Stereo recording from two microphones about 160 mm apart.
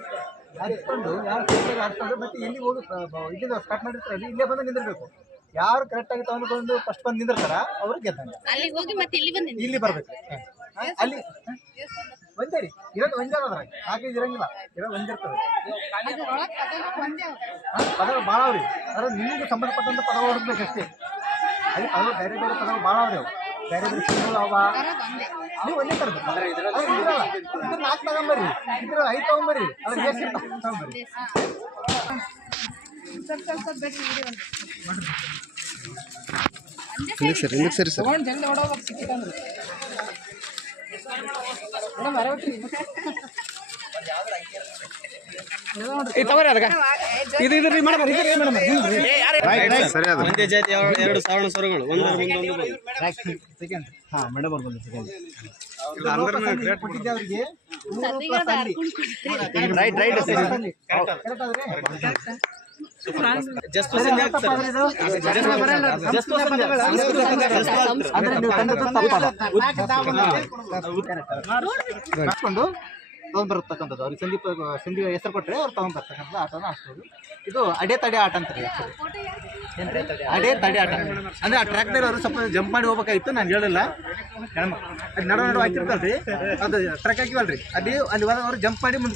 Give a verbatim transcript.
ಹಚ್ಕೊಂಡು ಯಾರು ಕರೆಕ್ಟಾಗಿ ಹಚ್ಕೊಂಡು ಮತ್ತೆ ಇಲ್ಲಿ ಹೋಗಿ ಇಲ್ಲಿಂದ ಸ್ಟಾರ್ಟ್ ಮಾಡಿರ್ತಾರೆ ಇಲ್ಲೇ ಬಂದು ನಿಂದಿರ್ಬೇಕು. ಯಾರು ಕರೆಕ್ಟಾಗಿ ತಗೊಂಡು ಫಸ್ಟ್ ಬಂದು ನಿಂದಿರ್ತಾರ ಅವ್ರಿಗೆ ಗೆದ್ದಂಗೆ. ಇಲ್ಲಿ ಬರ್ಬೇಕು ಅಲ್ಲಿ ಒಂದೇ ರೀ ಇರೋದು ಒಂದೇ ಅದ್ರಾಗ ನಾಲ್ಕೈದು ಇರಂಗಿಲ್ಲ ಇರೋದು ಒಂದೇ ಇರ್ತದೆ. ಪದಗಳು ಭಾಳ ಅವ್ರಿ ಅದ್ರ ನಿಮಗೂ ಸಂಬಂಧಪಟ್ಟಂಥ ಪದಗಳು ಹೊರಡ್ಬೇಕಷ್ಟೇ. ಅಲ್ಲಿ ಪದಗಳು ಬೇರೆ ಬೇರೆ ಪದಗಳು ಭಾಳ ಅವ್ರಿ ಅವು ಬೇರೆ ಬೇರೆ ಸಿಂಗಳು ಅವ ನೀವು ಒಂದೇ ತರಬೇಕು. ಇದ್ರಲ್ಲ ಇದ್ರ ನಾಲ್ಕು ತಗೊಂಬರ್ರಿ ಇದ್ರ ಐದು ತಗೊಂಬರ್ರಿ ಅದ್ರ ಎಷ್ಟು ತಗೊಂಬರ್ರಿ. ಸರಿ ಸರಿ ಸರ್ ಜಲ್ದಿ ಹೊಡೋಗ್ಬೇಕು ಸಿಕ್ಕಿತ್ತಂದ್ರೆ ಒಂದೇ ಜಾತಿ ಎರಡು ಸಾವಿರ ಸ್ವರಗಳು ಒಂದರ ಮುಂದೆ ಒಂದು ಸೆಕೆಂಡ್. ಹಾ ಮೇಡಮ್ ಅವ್ರು ಬಂದು ಸೆಕೆಂಡ್ ಕೊಟ್ಟಿದ್ದೆ ಅವರಿಗೆ ರೈಟ್ ರೈಟ್ ಜಸ್ಟ್ ಹಾಕೊಂಡು ತಗೊಂಡ್ಬರ್ತಕ್ಕಂಥದ್ದು ಅವ್ರಿಗೆ ಸಂದೀಪ್ ಸಂದೀಪ್ ಹೆಸರು ಕೊಟ್ಟರೆ ಅವ್ರು ತಗೊಂಡ್ಬರ್ತಕ್ಕಂಥದ್ದು ಆಟನ ಆಡ್ಸೋದು. ಇದು ಅಡೆ ತಡೆ ಆಟ ಅಂತಾರೆ. ಅಡೆ ತಡೆ ಆಟ ಅಂದ್ರೆ ಆ ಟ್ರ್ಯಾಕ್ಟರ್ ಅವರು ಸ್ವಲ್ಪ ಜಂಪ್ ಮಾಡಿ ಹೋಗ್ಬೇಕಾಗಿತ್ತು, ನಾನು ಹೇಳಿಲ್ಲ. ಅದು ನಡು ನಡು ಹಾಕಿರ್ತಾರ್ರಿ ಅದು ಟ್ರ್ಯಾಕ್ ಹಾಕಿವಲ್ರಿ ಅಲ್ಲಿ ಅಲ್ಲಿ ಅವ್ರು ಜಂಪ್ ಮಾಡಿ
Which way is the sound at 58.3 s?
55° right (ahead or behind).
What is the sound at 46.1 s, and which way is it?
Speech, 45° left (ahead or behind).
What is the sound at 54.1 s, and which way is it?
Speech, 45° left (ahead or behind).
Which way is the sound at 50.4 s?
90° right.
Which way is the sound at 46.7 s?
50° right (ahead or behind).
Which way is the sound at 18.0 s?
10° left (ahead or behind).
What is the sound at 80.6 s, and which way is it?
A man's voice, 5° right (ahead or behind).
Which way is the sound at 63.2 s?
90° right.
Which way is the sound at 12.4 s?
10° left (ahead or behind).